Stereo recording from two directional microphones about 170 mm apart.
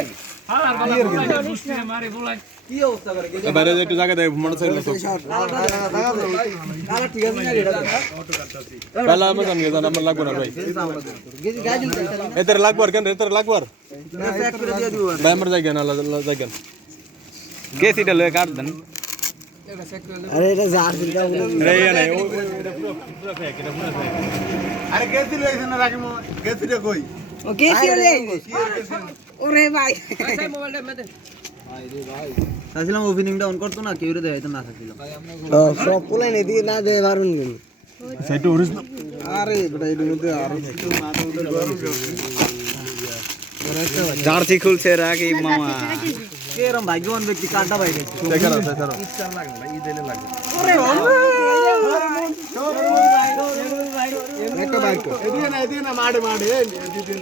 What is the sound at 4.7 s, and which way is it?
Speech, 45° left (ahead or behind).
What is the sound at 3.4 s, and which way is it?
A man's voice, 25° right (ahead or behind).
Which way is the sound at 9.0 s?
20° right (ahead or behind).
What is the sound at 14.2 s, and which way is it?
Speech, 5° right (ahead or behind).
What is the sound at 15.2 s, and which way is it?
A man's voice, 30° right (ahead or behind).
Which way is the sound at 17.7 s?
Centre (ahead or behind).